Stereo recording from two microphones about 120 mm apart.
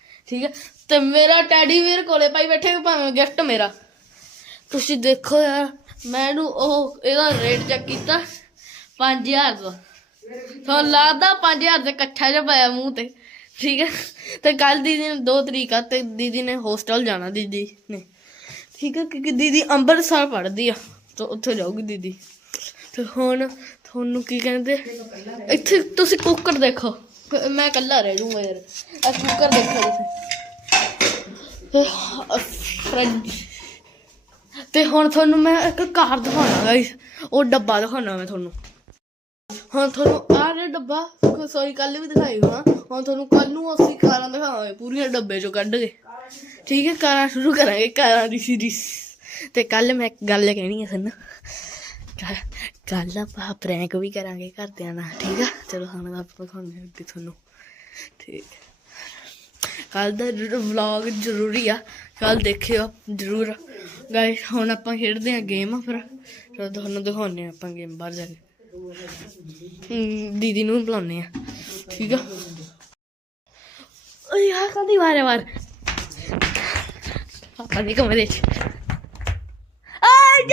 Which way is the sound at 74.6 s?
30° left (ahead or behind).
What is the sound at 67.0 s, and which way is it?
Speech, 55° left (ahead or behind).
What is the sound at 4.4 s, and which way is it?
Speech, 15° left (ahead or behind).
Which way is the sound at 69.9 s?
15° left (ahead or behind).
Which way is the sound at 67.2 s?
35° left (ahead or behind).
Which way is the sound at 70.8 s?
20° left (ahead or behind).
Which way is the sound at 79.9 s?
35° left (ahead or behind).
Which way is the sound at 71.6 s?
45° left (ahead or behind).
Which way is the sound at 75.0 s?
10° left (ahead or behind).